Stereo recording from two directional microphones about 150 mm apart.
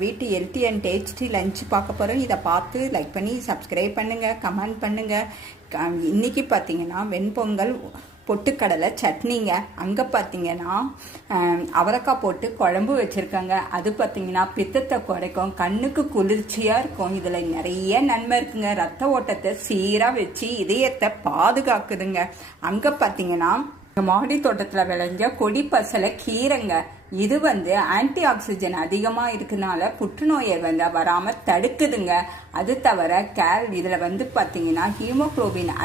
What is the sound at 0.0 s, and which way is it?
A woman's voice, 15° right (ahead or behind).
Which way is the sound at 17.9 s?
15° right (ahead or behind).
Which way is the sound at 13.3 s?
15° right (ahead or behind).